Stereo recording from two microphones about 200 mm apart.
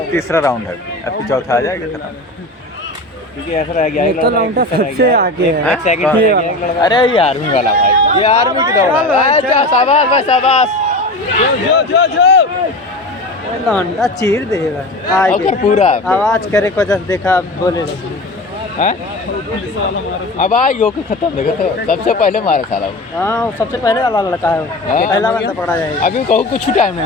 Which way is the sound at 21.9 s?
45° left (ahead or behind).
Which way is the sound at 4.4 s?
50° right (ahead or behind).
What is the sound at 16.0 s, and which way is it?
Speech, 5° left (ahead or behind).